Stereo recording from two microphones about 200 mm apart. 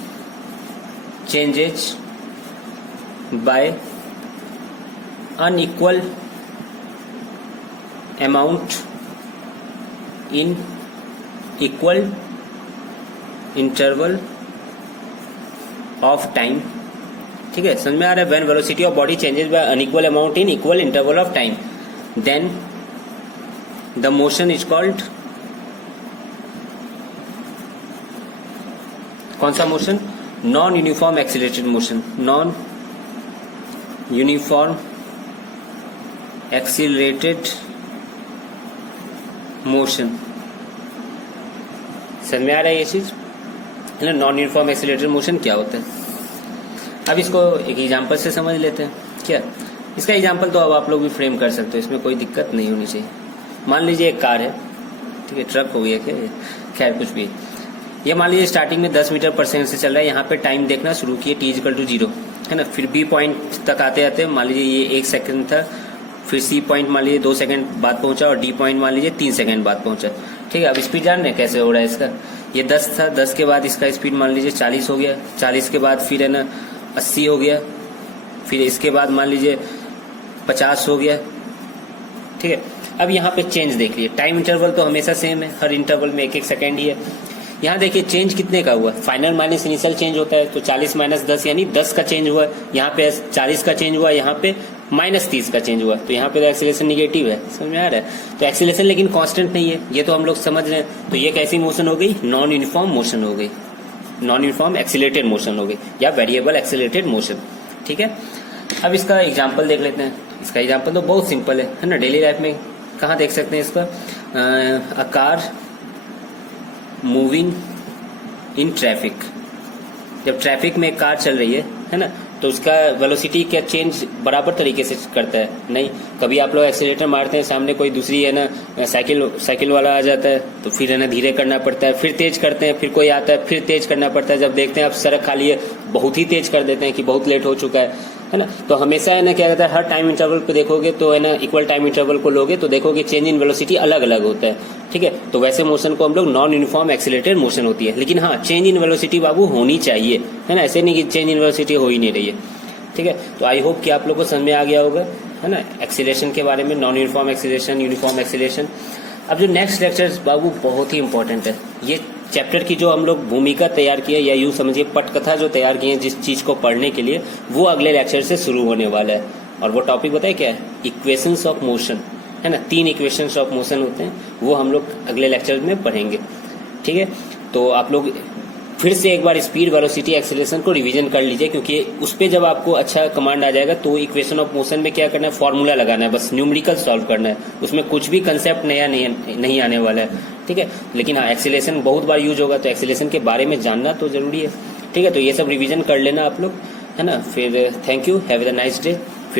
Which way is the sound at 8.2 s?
70° left (ahead or behind).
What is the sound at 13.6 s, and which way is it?
Speech, 65° left (ahead or behind).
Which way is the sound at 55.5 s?
60° left (ahead or behind).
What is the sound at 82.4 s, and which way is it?
Speech, 45° left (ahead or behind).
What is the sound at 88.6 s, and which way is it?
A man's voice, 45° left (ahead or behind).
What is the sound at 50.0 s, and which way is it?
Speech, 65° left (ahead or behind).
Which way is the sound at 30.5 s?
75° left (ahead or behind).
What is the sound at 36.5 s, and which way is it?
A man's voice, 70° left (ahead or behind).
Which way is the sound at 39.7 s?
70° left (ahead or behind).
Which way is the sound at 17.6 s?
65° left (ahead or behind).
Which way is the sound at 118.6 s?
55° left (ahead or behind).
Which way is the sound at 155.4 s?
40° left (ahead or behind).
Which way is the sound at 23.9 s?
70° left (ahead or behind).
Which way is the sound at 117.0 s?
60° left (ahead or behind).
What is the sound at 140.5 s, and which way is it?
A man's voice, 30° left (ahead or behind).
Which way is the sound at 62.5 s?
65° left (ahead or behind).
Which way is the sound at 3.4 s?
65° left (ahead or behind).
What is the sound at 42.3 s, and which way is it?
A man's voice, 45° left (ahead or behind).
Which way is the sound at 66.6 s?
60° left (ahead or behind).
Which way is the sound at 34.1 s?
80° left.